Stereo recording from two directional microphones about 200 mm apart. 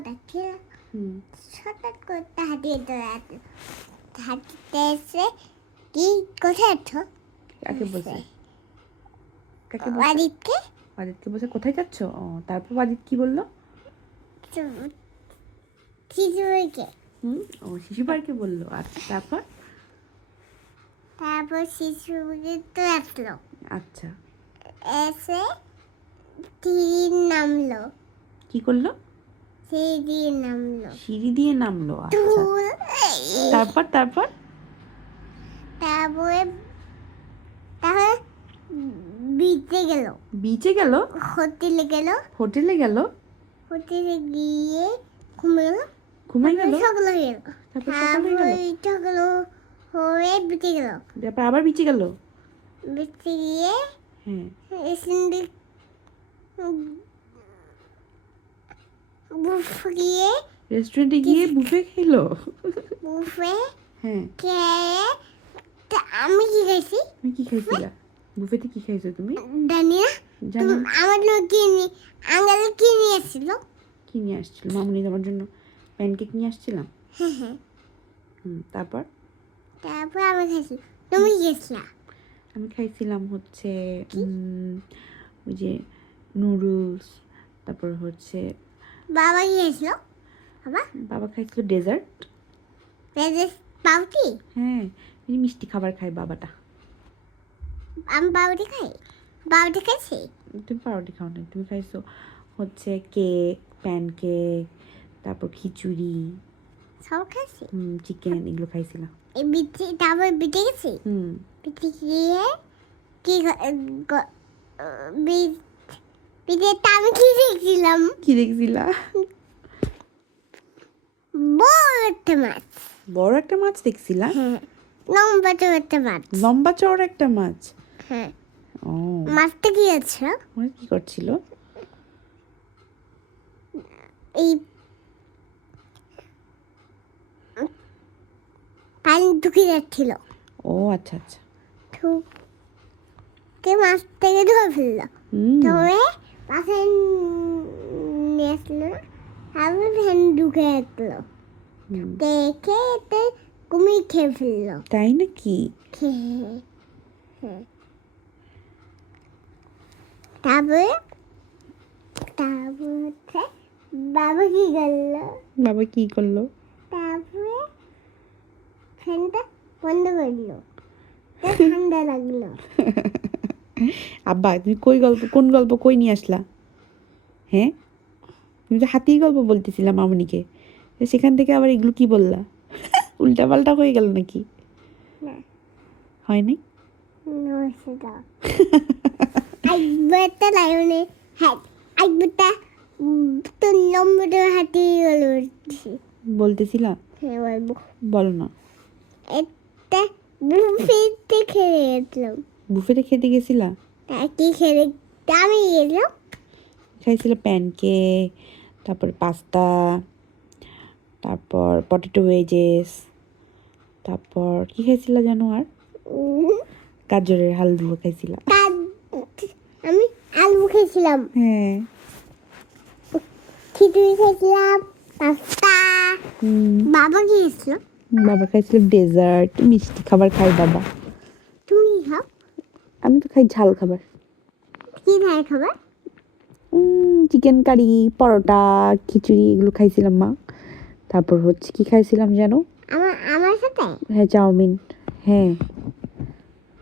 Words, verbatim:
다칠 응. 서답고 다리더라도 다리대세 কোথায় কাকে বলছে কাকে বাড়িতে বাড়িতে বসে কোথায় যাচ্ছ ও তারপর বাড়িতে কি বললো শিশু পার্কে হুম ও শিশু পার্কে বললো আর তারপর তারপর শিশু পার্কে তো আসলো আচ্ছা এসে সিঁড়ি নামলো কি করলো সিঁড়ি দিয়ে নামলো সিঁড়ি দিয়ে নামলো আচ্ছা তারপর তারপর তারপরে তাহলে বিচে গেল বিচে গেল হোটেলে গেল হোটেলে গেল হোটেলে গিয়ে ঘুমিয়ে গেল ঘুমিয়ে গেল সকাল হয়ে গেল তারপর সকাল হয়ে বিচে গেল তারপর আবার বিচে গেল বিচে গিয়ে হ্যাঁ সিন্ডি বুফে গিয়ে রেস্টুরেন্টে গিয়ে বুফে খেলো বুফে হ্যাঁ খেয়ে আমি কি খাইছি তুমি কি খাইছিলা বুফেতে কি খাইছো তুমি জানি না জানো আমার জন্য কি নি আঙ্কেল কি নিয়ে আসছিল কি নিয়ে আসছিল মামুনি আমার জন্য প্যানকেক নিয়ে আসছিলাম হ্যাঁ হ্যাঁ হুম তারপর তারপর আমি খাইছি তুমি কি খাইছিলা আমি খাইছিলাম হচ্ছে ওই যে নুডলস তারপর হচ্ছে বাবা কি খাইছিল বাবা বাবা খাইছিল ডেজার্ট ডেজার্ট পাউটি হ্যাঁ মিষ্টি খাবার খাই বাবাটা আমি পাউরুটি খাই পাউরুটি খাইছি তুমি পাউরুটি খাও না তুমি খাইছো হচ্ছে কেক প্যানকেক তারপর খিচুড়ি সব খাইছি হুম চিকেন এগুলো খাইছিলাম এই বিচে তারপর বিচে গেছি হুম বিচে গিয়ে কি বিচ বিচে আমি কি দেখছিলাম কি দেখছিলা বড় একটা মাছ বড় একটা মাছ দেখছিলা হ্যাঁ লম্বা চওড়া একটা মাছ লম্বা চওড়া একটা মাছ হ্যাঁ ও মাছটা কি আছে মাছ কি করছিল এই পানি ঢুকে যাচ্ছিল ও আচ্ছা আচ্ছা ঢুকে মাছটাকে ধরে ফেললো ধরে মাছে নিয়ে আসলো তারপর ফ্যান ঢুকে আসলো দেখে এতে কুমির খেয়ে ফেললো তাই নাকি তারপরে তারপর হচ্ছে বাবা কি করলো বাবা কি করলো তারপরে ফ্যানটা বন্ধ করলো ঠান্ডা লাগলো আব্বা তুমি কই গল্প কোন গল্প কই নিয়ে আসলা হ্যাঁ তুমি তো হাতির গল্প বলতেছিলাম মামুনিকে সেখান থেকে আবার এগুলো কি বললা উল্টা পাল্টা হয়ে গেল নাকি না হয় নাই নো সেটা আই বলতে লাইনে হ্যাঁ আই বলতে তো লম্বা হাতি গেল বলতেছিলা হ্যাঁ বলবো বলো না এটা বুফেতে খেয়ে গেছিলাম বুফেতে খেতে গেছিলা কি খেয়ে আমি গেলাম খাইছিল প্যানকেক তারপর পাস্তা তারপর পটেটো ওয়েজেস তারপর কি খাইছিলা জানো আর গাজরের হালুয়া খাইছিলা আমি আলু খাইছিলাম হ্যাঁ খিচুড়ি খাইছিলাম পাস্তা বাবা কি খাইছিল বাবা খাইছিল ডেজার্ট মিষ্টি খাবার খাই বাবা তুমি কি খাও আমি তো খাই ঝাল খাবার কি খাই খাবার চিকেন কারি পরোটা খিচুড়ি এগুলো খাইছিলাম মা তারপর হচ্ছে কি খাইছিলাম জানো আমার আমার সাথে হ্যাঁ চাউমিন হ্যাঁ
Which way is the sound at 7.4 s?
25° right (ahead or behind).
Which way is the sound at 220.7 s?
15° right (ahead or behind).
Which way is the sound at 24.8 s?
70° right (ahead or behind).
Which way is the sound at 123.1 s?
35° right (ahead or behind).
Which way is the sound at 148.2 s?
50° right (ahead or behind).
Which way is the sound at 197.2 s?
45° right (ahead or behind).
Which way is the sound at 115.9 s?
65° right (ahead or behind).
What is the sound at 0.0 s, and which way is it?
Child singing, 50° right (ahead or behind).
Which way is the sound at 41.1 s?
60° right (ahead or behind).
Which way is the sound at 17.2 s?
10° right (ahead or behind).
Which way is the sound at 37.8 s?
60° right (ahead or behind).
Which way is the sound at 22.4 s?
60° right (ahead or behind).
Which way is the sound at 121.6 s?
65° right (ahead or behind).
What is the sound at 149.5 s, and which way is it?
Child singing, 50° right (ahead or behind).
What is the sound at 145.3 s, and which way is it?
A child's voice, 30° right (ahead or behind).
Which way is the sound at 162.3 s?
40° right (ahead or behind).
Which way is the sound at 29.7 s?
60° right (ahead or behind).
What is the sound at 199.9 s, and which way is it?
Child singing, 50° right (ahead or behind).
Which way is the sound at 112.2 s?
65° right (ahead or behind).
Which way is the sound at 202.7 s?
30° right (ahead or behind).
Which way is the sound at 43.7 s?
60° right (ahead or behind).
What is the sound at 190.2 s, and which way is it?
Child singing, 45° right (ahead or behind).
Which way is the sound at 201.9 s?
50° right (ahead or behind).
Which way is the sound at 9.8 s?
60° right (ahead or behind).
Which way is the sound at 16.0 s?
60° right (ahead or behind).